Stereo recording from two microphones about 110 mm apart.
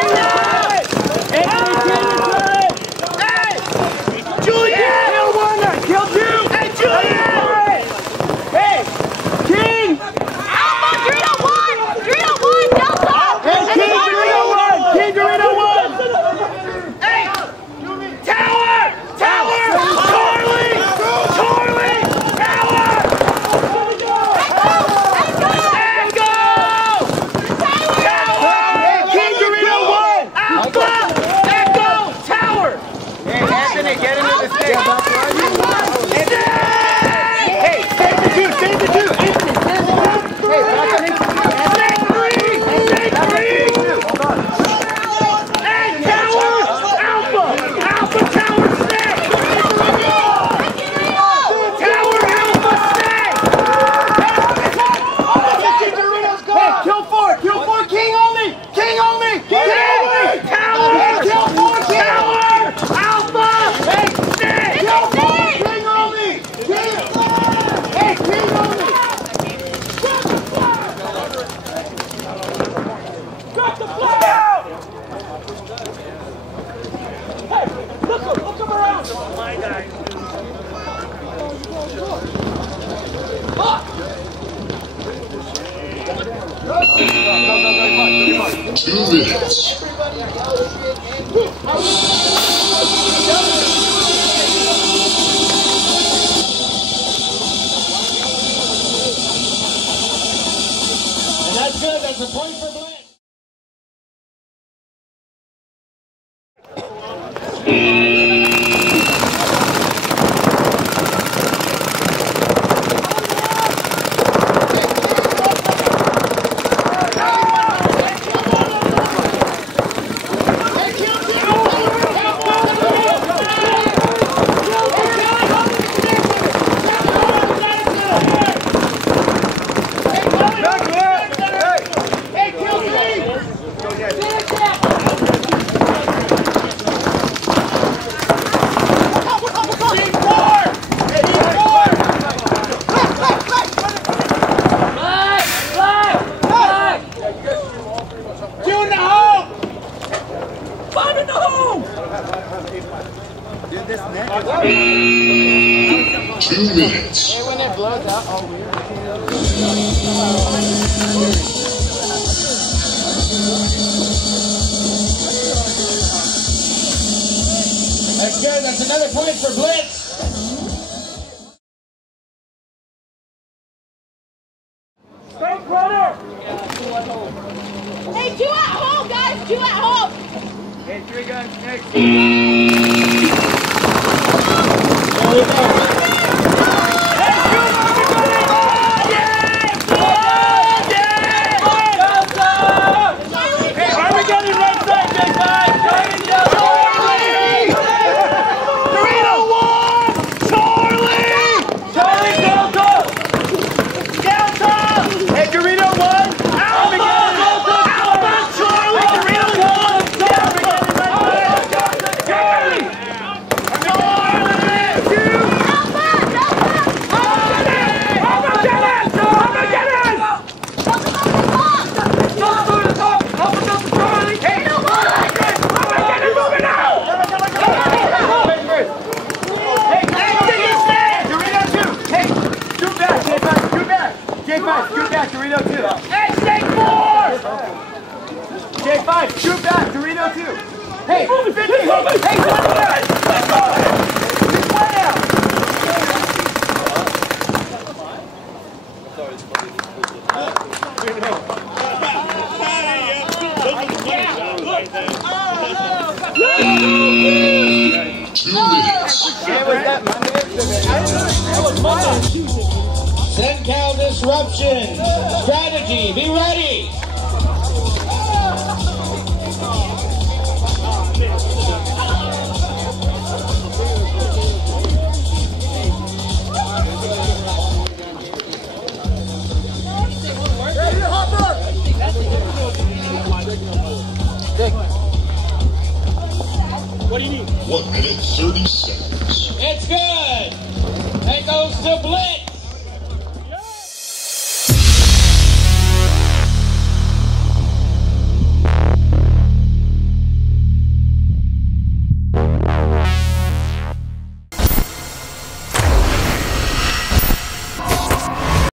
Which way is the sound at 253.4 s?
50° left (ahead or behind).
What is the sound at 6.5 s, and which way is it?
Run, 5° left (ahead or behind).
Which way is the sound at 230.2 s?
5° left (ahead or behind).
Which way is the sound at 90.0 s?
45° right (ahead or behind).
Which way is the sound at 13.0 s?
5° left (ahead or behind).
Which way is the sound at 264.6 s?
55° left (ahead or behind).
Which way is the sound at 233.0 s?
10° right (ahead or behind).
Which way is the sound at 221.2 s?
5° right (ahead or behind).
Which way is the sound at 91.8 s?
10° right (ahead or behind).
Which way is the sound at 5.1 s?
5° right (ahead or behind).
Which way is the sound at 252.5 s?
55° left (ahead or behind).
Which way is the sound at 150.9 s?
40° left (ahead or behind).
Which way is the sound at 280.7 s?
45° left (ahead or behind).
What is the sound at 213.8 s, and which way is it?
Run, 10° left (ahead or behind).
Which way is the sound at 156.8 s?
50° left (ahead or behind).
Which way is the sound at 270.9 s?
55° left (ahead or behind).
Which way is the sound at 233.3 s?
Centre (ahead or behind).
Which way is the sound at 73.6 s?
55° right (ahead or behind).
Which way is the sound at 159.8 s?
45° left (ahead or behind).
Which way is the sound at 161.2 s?
45° left (ahead or behind).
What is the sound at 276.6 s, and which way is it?
Music, 60° left (ahead or behind).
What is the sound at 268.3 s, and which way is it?
Music, 50° left (ahead or behind).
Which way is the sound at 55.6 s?
50° right (ahead or behind).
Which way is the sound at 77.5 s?
55° right (ahead or behind).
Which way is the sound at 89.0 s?
10° right (ahead or behind).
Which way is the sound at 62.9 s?
Centre (ahead or behind).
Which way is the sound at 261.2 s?
5° right (ahead or behind).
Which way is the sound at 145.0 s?
10° right (ahead or behind).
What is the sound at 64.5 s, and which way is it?
Run, centre (ahead or behind).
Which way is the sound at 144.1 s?
5° left (ahead or behind).